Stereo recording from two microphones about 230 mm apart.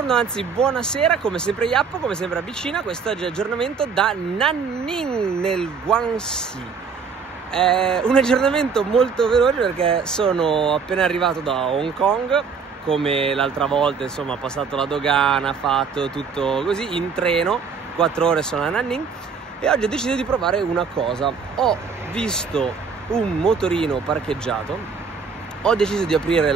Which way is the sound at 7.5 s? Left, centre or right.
Centre.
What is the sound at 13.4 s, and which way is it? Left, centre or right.
Speech, centre.